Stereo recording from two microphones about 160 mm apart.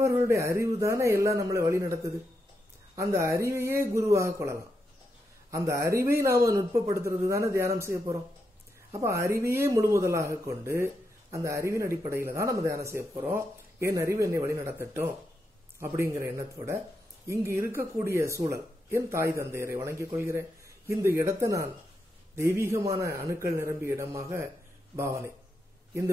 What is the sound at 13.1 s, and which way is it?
Speech, 15° right (ahead or behind).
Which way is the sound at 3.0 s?
20° right (ahead or behind).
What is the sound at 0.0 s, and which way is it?
A man's voice, 20° right (ahead or behind).